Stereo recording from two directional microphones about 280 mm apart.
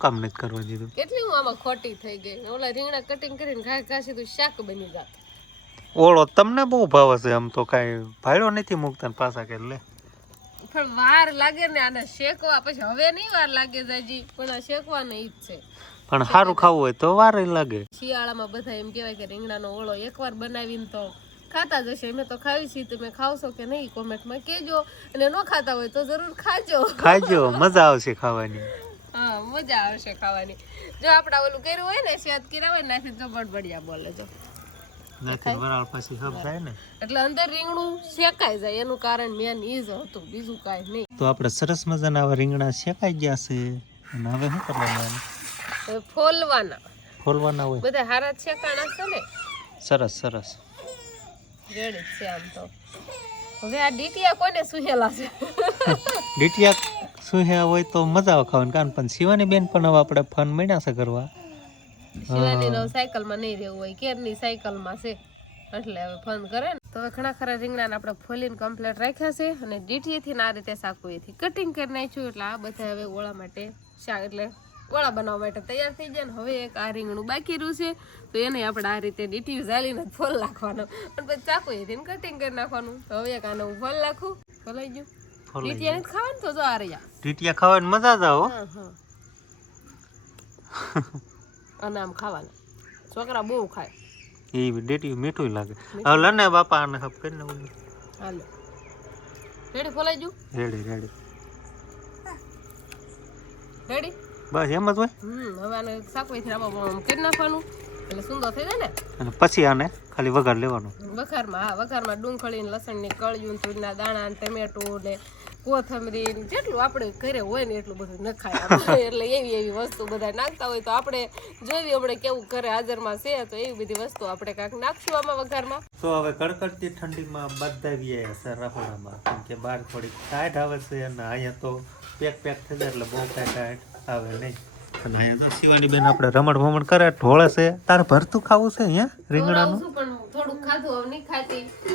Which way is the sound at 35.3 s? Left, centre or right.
Centre.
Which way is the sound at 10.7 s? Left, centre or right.
Left.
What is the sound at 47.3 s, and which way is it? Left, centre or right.
Speech, centre.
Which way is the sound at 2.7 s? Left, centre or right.
Left.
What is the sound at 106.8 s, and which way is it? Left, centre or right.
Speech, centre.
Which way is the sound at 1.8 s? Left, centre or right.
Left.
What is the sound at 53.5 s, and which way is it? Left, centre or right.
A woman's voice, centre.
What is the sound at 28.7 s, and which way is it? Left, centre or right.
Speech, left.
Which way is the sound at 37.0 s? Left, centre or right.
Left.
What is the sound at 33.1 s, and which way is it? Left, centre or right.
Speech, left.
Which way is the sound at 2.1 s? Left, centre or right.
Centre.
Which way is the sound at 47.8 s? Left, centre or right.
Centre.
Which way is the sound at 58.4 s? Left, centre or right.
Centre.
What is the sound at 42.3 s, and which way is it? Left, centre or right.
Speech, centre.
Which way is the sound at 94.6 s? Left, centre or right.
Centre.